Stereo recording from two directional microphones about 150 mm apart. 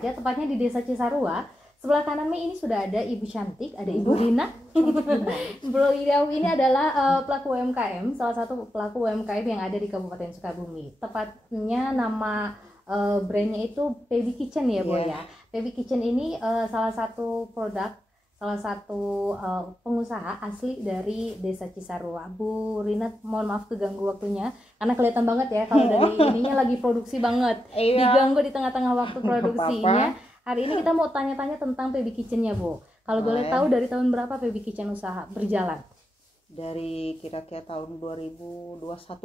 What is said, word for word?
Ya, tepatnya di Desa Cisarua. Sebelah kanan Mei ini sudah ada Ibu Cantik, ada Ibu Rina. Beliau ini adalah uh, pelaku U M K M, salah satu pelaku U M K M yang ada di Kabupaten Sukabumi. Tepatnya nama uh, brandnya itu Baby Kitchen ya, Bu yeah. ya. Baby Kitchen ini uh, salah satu produk, salah satu uh, pengusaha asli dari Desa Cisarua. Bu Rina, mohon maaf keganggu waktunya, karena kelihatan banget ya kalau dari ininya lagi produksi banget. Diganggu di tengah-tengah waktu produksinya. Hari ini kita mau tanya-tanya tentang Baby Kitchen-nya, Bu. Kalau boleh tahu dari tahun berapa Baby Kitchen usaha berjalan? Dari kira-kira tahun dua ribu dua puluh satu.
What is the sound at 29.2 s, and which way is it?
Speech, 35° left (ahead or behind).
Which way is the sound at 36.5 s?
40° left (ahead or behind).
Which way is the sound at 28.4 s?
5° right (ahead or behind).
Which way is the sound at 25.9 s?
40° left (ahead or behind).